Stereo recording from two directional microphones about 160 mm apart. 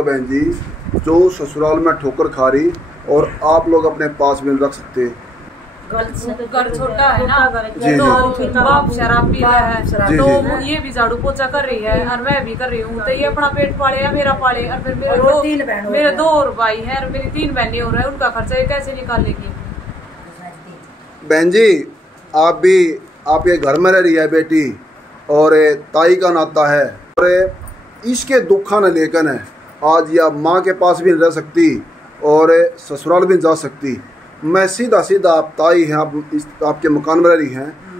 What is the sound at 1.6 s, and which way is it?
A man's voice, centre (ahead or behind).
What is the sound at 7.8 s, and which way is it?
A man's voice, 5° left (ahead or behind).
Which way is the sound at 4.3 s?
5° right (ahead or behind).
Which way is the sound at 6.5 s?
30° left (ahead or behind).